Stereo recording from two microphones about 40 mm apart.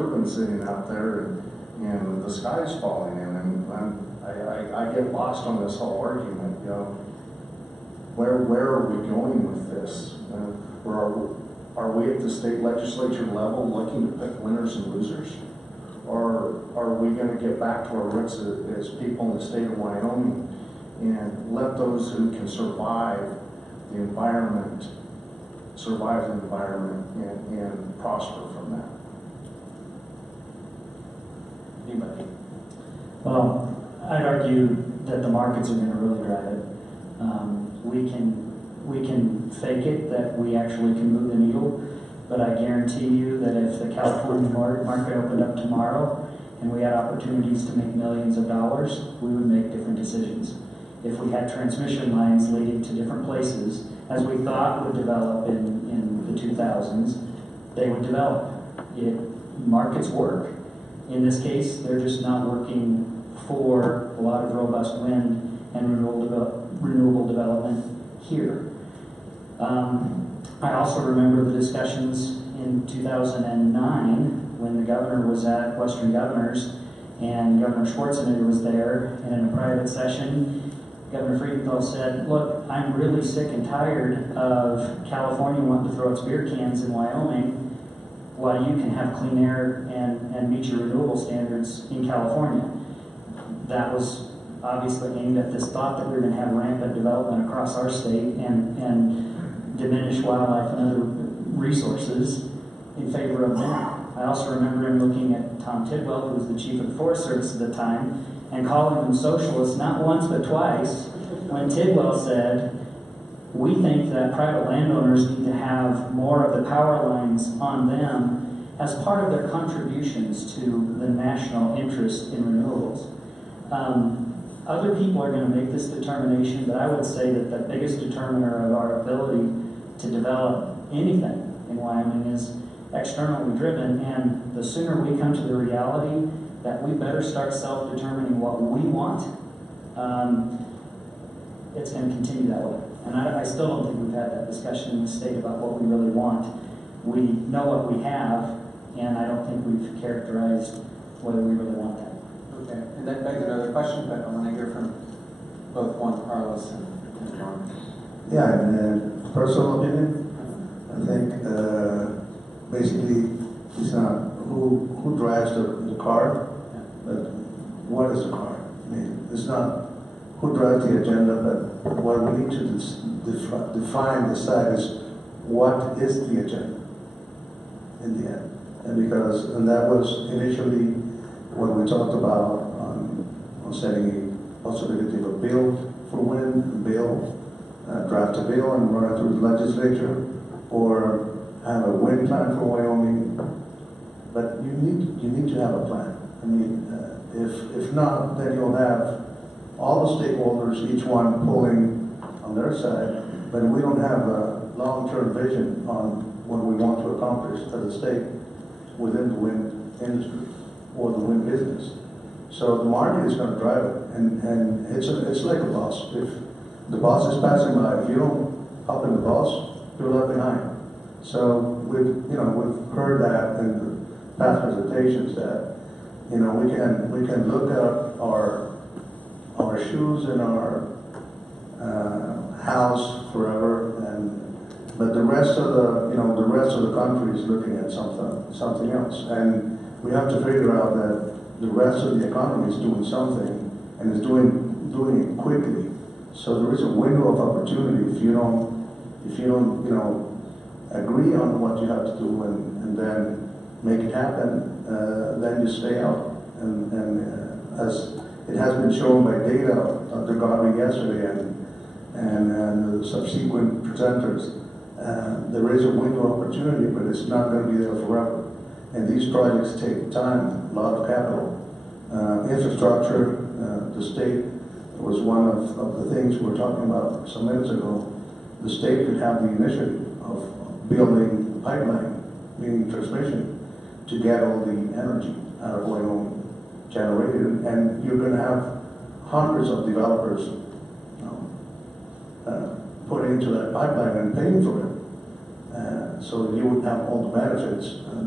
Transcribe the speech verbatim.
I'm sitting out there and, and the sky's falling in, and I'm, I, I, I get lost on this whole argument. You know, where where are we going with this? Uh, where are we, are we at the state legislature level looking to pick winners and losers, or are we going to get back to our roots as, as people in the state of Wyoming and let those who can survive the environment survive the environment and, and prosper from that? Anybody? Well, I'd argue that the markets are going to really drive it. Um, we can we can fake it that we actually can move the needle, but I guarantee you that if the California market opened up tomorrow and we had opportunities to make millions of dollars, we would make different decisions. If we had transmission lines leading to different places, as we thought would develop in, in the two thousands, they would develop. It, markets work. In this case, they're just not working for a lot of robust wind and renewable, develop, renewable development here. Um, I also remember the discussions in two thousand nine when the governor was at Western Governors and Governor Schwarzenegger was there, and in a private session, Governor Freudenthal said, look, I'm really sick and tired of California wanting to throw its beer cans in Wyoming while you can have clean air and, and meet your renewable standards in California. That was obviously aimed at this thought that we were going to have rampant development across our state and, and diminish wildlife and other resources in favor of them. I also remember him looking at Tom Tidwell, who was the chief of the Forest Service at the time, and calling them socialists not once but twice when Tidwell said, we think that private landowners need to have more of the power lines on them as part of their contributions to the national interest in renewables. Um, other people are going to make this determination, but I would say that the biggest determiner of our ability to develop anything in Wyoming is externally driven, and the sooner we come to the reality that we better start self-determining what we want, um, it's going to continue that way. And I, I still don't think we've had that discussion in the state about what we really want. We know what we have, and I don't think we've characterized whether we really want that. Okay, and that begs another question, but I want to hear from both Juan Carlos and, and John. Yeah, in a personal opinion, I think uh, basically it's not who who drives the, the car, but what is the car? I mean, it's not who drives the agenda, but what we need to defi define, decide is what is the agenda in the end. And because, and that was initially when we talked about um, on setting a possibility of a bill for wind, bill, uh, draft a bill and run it through the legislature, or have a wind plan for Wyoming. But you need you need to have a plan. I mean, uh, if if not, then you'll have all the stakeholders, each one pulling on their side, but we don't have a long-term vision on what we want to accomplish as a state within the wind industry or the wind business. So the market is going to drive it, and and it's a, it's like a bus. If the bus is passing by, if you don't hop in the bus, you're left behind. So we've you know we've heard that in the past presentations that you know we can we can look at our our shoes in our uh, house forever, and but the rest of the you know the rest of the country is looking at something something else, and we have to figure out that the rest of the economy is doing something and is doing doing it quickly. So there is a window of opportunity if you don't if you don't you know agree on what you have to do and, and then make it happen. Uh, then you stay out, and, and uh, as it has been shown by data of the Garvey yesterday and, and, and the subsequent presenters, uh, there is a window of opportunity, but it's not going to be there forever. And these projects take time, a lot of capital. Uh, infrastructure, uh, the state was one of, of the things we were talking about some minutes ago. The state could have the initiative of building the pipeline, meaning transmission, to get all the energy out of Wyoming generated, and you're going to have hundreds of developers you know, uh, put into that pipeline and paying for it. Uh, so you would have all the benefits. Uh,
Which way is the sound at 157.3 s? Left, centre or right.
Centre.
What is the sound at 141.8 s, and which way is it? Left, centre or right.
A man's voice, centre.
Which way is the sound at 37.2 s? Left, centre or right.
Centre.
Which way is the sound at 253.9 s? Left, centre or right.
Centre.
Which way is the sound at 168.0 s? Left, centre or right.
Centre.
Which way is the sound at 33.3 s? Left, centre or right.
Centre.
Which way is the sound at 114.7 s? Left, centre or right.
Centre.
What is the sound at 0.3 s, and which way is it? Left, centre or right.
A man's voice, centre.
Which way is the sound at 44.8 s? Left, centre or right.
Centre.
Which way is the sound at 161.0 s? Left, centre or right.
Centre.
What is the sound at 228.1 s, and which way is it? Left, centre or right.
A man's voice, left.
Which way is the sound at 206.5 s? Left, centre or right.
Centre.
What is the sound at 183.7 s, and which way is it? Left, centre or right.
A man's voice, centre.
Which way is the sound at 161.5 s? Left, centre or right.
Centre.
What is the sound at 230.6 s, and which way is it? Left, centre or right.
A man's voice, centre.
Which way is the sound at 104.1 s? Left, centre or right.
Centre.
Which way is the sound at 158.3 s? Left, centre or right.
Centre.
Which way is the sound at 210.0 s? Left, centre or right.
Centre.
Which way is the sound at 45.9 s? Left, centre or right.
Centre.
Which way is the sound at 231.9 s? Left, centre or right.
Centre.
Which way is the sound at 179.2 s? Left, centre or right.
Centre.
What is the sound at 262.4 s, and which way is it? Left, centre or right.
A man's voice, centre.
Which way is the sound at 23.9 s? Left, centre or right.
Centre.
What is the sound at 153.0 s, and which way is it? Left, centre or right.
A man's voice, centre.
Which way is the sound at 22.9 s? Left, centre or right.
Centre.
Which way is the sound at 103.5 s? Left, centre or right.
Centre.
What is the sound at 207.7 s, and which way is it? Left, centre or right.
A man's voice, centre.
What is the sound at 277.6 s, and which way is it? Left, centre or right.
A man's voice, centre.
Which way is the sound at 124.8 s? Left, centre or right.
Centre.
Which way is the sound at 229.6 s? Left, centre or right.
Centre.